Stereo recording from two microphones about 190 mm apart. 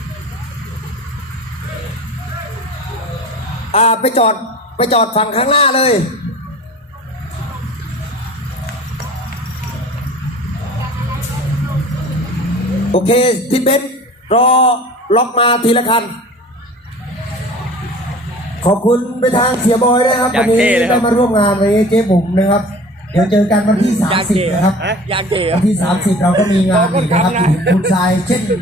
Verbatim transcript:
อ่าไปจอดไปจอดฝั่งข้างหน้าเลยโอเคทิศเบนรอล็อกมาทีละคันขอบคุณไปทางเสียบอยนะครับวันนี้ได้มาร่วมงานในเจ๊บุ๋มนะครับเดี๋ยวเจอกันวันที่สามสิบนะครับวันที่สามสิบเราก็มีงานอีกนะครับคุณชายเช่น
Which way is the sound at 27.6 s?
65° right (ahead or behind).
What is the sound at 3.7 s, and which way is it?
Speech, 35° left (ahead or behind).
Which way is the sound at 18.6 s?
20° left (ahead or behind).